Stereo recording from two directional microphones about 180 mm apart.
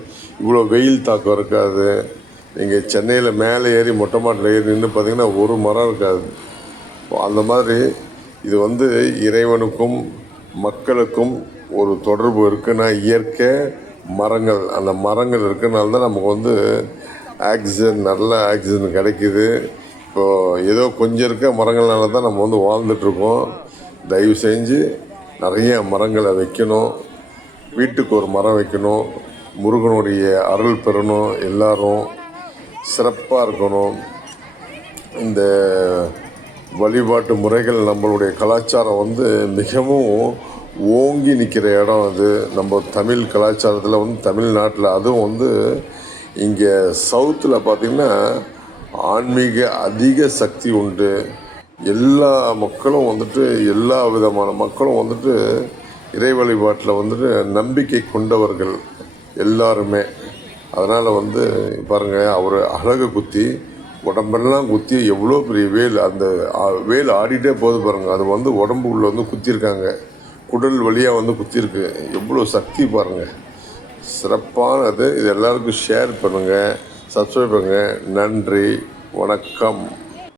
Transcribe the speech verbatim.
இவ்வளோ வெயில் தாக்கம் இருக்காது. நீங்கள் சென்னையில் மேலே ஏறி மொட்டை மாட்டில் ஏறி நின்று பார்த்தீங்கன்னா ஒரு மரம் இருக்காது. அந்த மாதிரி இது வந்து இறைவனுக்கும் மக்களுக்கும் ஒரு தொடர்பு இருக்குன்னா இயற்கை மரங்கள், அந்த மரங்கள் இருக்கிறனால தான் நமக்கு வந்து ஆக்சிஜன், நல்ல ஆக்சிஜன் கிடைக்கிது. இப்போது ஏதோ கொஞ்சம் இருக்க மரங்கள்னால தான் நம்ம வந்து வாழ்ந்துட்டுருக்கோம். தயவு செஞ்சு நிறைய மரங்களை வைக்கணும். வீட்டுக்கு ஒரு மரம் வைக்கணும். முருகனுடைய அருள் பெறணும். எல்லோரும் சிறப்பாக இருக்கணும். இந்த வழிபாட்டு முறைகள் நம்மளுடைய கலாச்சாரம் வந்து மிகவும் ஓங்கி நிற்கிற இடம் அது. நம்ம தமிழ் கலாச்சாரத்தில் வந்து தமிழ்நாட்டில், அதுவும் வந்து இங்கே சவுத்தில் பார்த்திங்கன்னா ஆன்மீக அதிக சக்தி உண்டு. எல்லா மக்களும் வந்துட்டு, எல்லா விதமான மக்களும் வந்துட்டு இறை வழிபாட்டில் வந்துட்டு நம்பிக்கை கொண்டவர்கள் எல்லாருமே. அதனால் வந்து பாருங்கள், அவர் அழகு குத்தி உடம்பெல்லாம் குத்தி எவ்வளோ பெரிய வேல், அந்த வேல் ஆடிட்டே போகுது பாருங்கள். அது வந்து உடம்பு உள்ள வந்து குத்திருக்காங்க, குடல் வழியாக வந்து குத்திருக்கு. எவ்வளோ சக்தி பாருங்கள், சிறப்பானது. இது எல்லாருக்கும் ஷேர் பண்ணுங்கள், சப்ஸ்கிரைப் பண்ணுங்கள். நன்றி, வணக்கம்.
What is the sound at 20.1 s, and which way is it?
A man's voice, 5° right (ahead or behind).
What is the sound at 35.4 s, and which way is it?
A man's voice, 15° right (ahead or behind).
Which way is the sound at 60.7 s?
15° right (ahead or behind).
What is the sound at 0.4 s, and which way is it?
A man's voice, 10° right (ahead or behind).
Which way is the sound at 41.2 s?
15° right (ahead or behind).